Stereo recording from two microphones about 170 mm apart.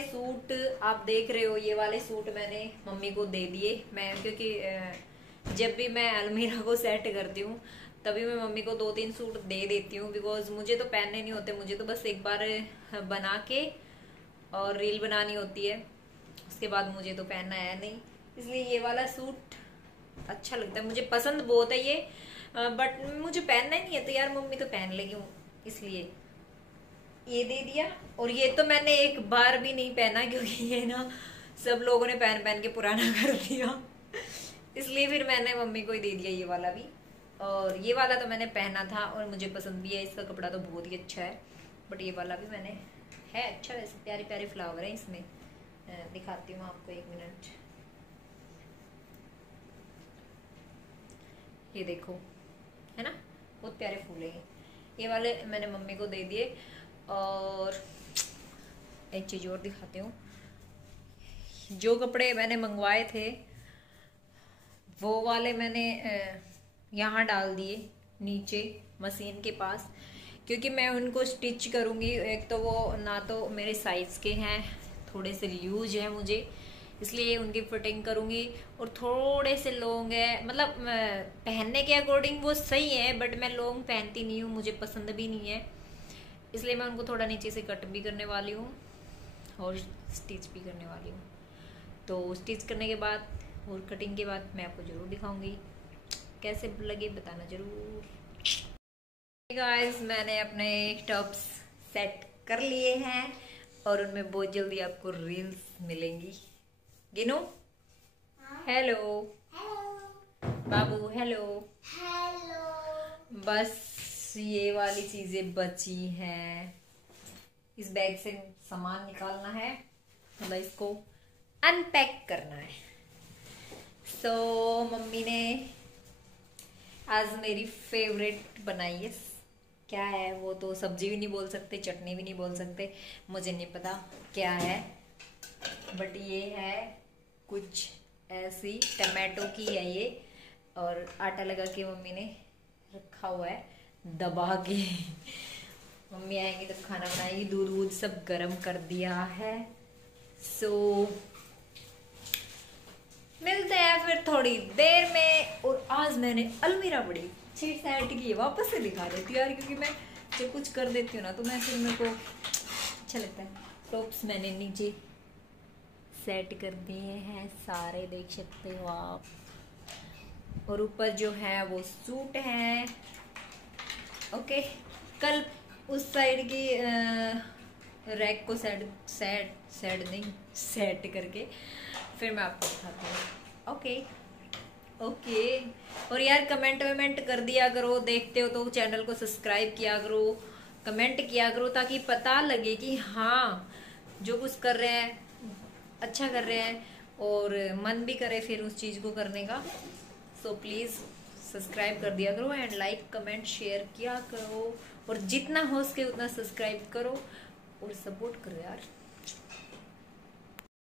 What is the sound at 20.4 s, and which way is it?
A woman's voice, 5° left (ahead or behind).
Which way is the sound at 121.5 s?
5° right (ahead or behind).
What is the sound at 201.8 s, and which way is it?
A woman's voice, centre (ahead or behind).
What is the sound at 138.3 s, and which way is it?
Cutlery, 10° left (ahead or behind).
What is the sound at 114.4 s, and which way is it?
A woman's voice, centre (ahead or behind).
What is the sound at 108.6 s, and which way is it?
A woman's voice, 5° right (ahead or behind).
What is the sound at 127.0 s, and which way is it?
Speech, 5° left (ahead or behind).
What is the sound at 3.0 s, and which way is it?
A woman's voice, 10° left (ahead or behind).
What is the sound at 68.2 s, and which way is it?
A woman's voice, 10° left (ahead or behind).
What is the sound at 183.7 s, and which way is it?
A woman's voice, 5° left (ahead or behind).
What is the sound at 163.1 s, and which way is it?
Speech, 5° left (ahead or behind).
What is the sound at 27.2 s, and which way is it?
A woman's voice, 5° left (ahead or behind).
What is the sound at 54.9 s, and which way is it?
A woman's voice, centre (ahead or behind).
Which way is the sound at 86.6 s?
Centre (ahead or behind).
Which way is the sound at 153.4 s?
5° left (ahead or behind).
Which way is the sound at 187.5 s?
Centre (ahead or behind).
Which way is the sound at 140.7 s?
10° left (ahead or behind).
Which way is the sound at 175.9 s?
5° left (ahead or behind).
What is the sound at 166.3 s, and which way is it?
A woman's voice, 10° left (ahead or behind).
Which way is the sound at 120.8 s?
15° left (ahead or behind).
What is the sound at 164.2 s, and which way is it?
Speech, 35° left (ahead or behind).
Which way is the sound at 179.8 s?
5° left (ahead or behind).